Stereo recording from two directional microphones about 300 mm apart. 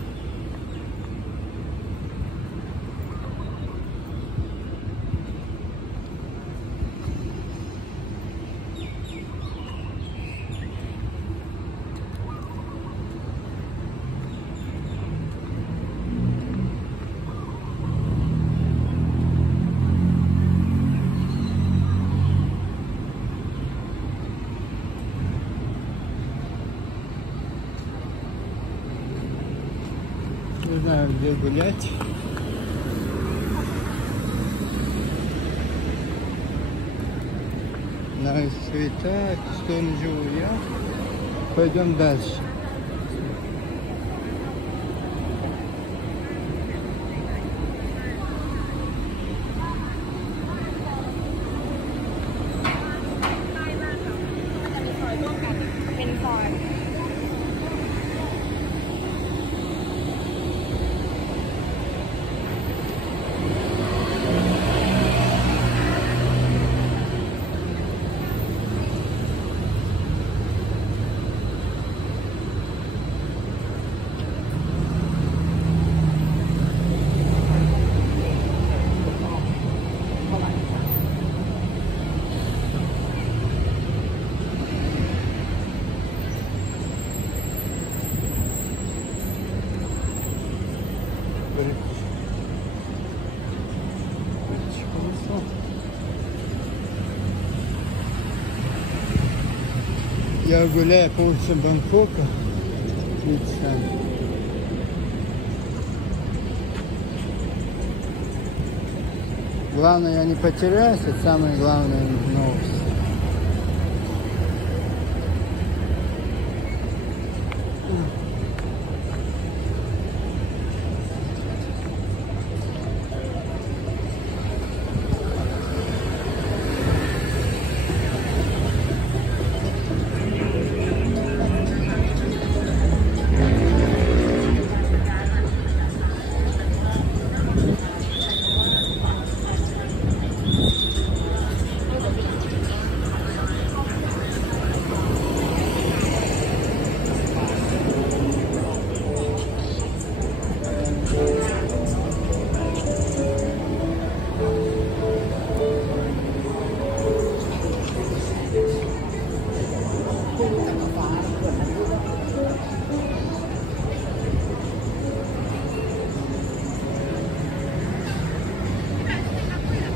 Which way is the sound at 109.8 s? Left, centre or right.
Left.